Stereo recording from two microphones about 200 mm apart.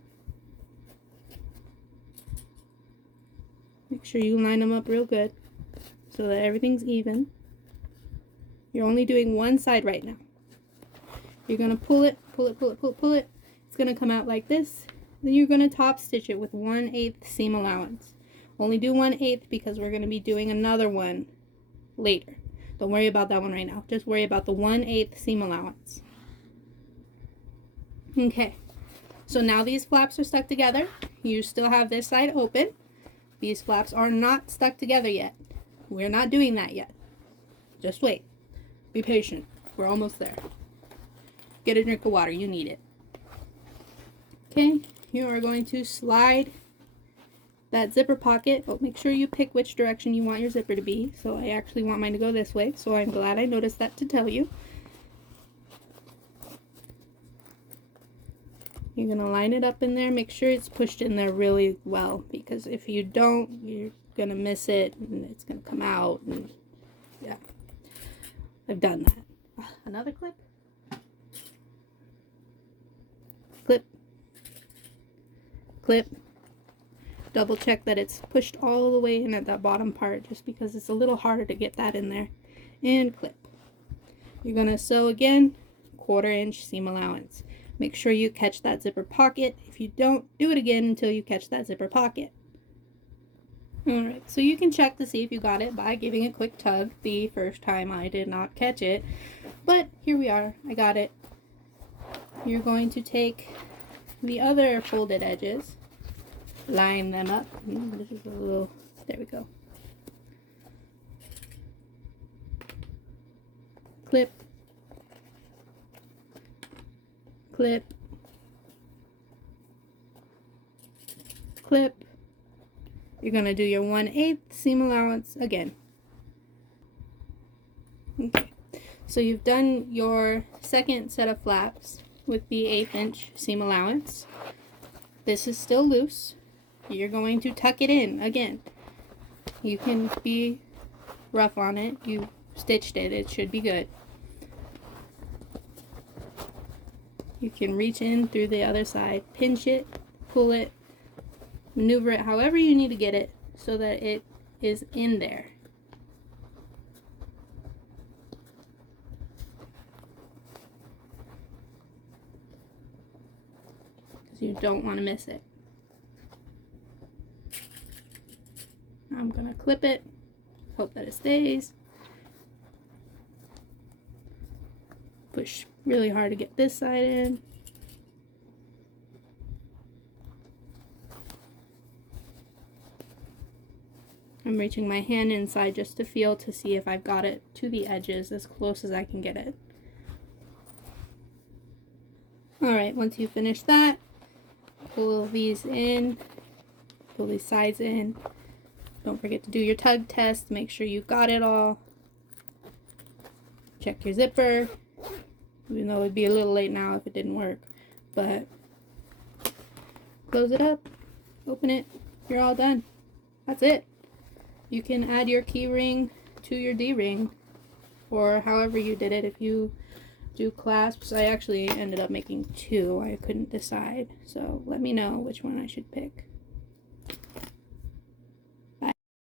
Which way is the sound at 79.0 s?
50° left (ahead or behind).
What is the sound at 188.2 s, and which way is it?
Speech, 50° left (ahead or behind).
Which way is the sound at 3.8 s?
45° left (ahead or behind).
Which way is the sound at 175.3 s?
50° left (ahead or behind).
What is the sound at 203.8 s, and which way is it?
Speech, 45° left (ahead or behind).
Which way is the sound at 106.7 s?
40° left (ahead or behind).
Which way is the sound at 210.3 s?
40° left (ahead or behind).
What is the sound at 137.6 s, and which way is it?
Speech, 40° left (ahead or behind).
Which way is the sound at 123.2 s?
45° left (ahead or behind).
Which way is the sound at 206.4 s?
45° left (ahead or behind).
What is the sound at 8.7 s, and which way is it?
A woman's voice, 40° left (ahead or behind).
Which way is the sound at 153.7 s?
50° left (ahead or behind).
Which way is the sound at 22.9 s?
40° left (ahead or behind).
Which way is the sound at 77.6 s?
50° left (ahead or behind).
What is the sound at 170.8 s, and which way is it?
A woman's voice, 55° left (ahead or behind).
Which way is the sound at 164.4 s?
60° left (ahead or behind).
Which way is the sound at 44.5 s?
45° left (ahead or behind).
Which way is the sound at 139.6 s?
45° left (ahead or behind).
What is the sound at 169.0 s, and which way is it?
Speech, 60° left (ahead or behind).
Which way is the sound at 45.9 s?
45° left (ahead or behind).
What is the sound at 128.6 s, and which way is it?
Speech, 35° left (ahead or behind).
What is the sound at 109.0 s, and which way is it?
Speech, 55° left (ahead or behind).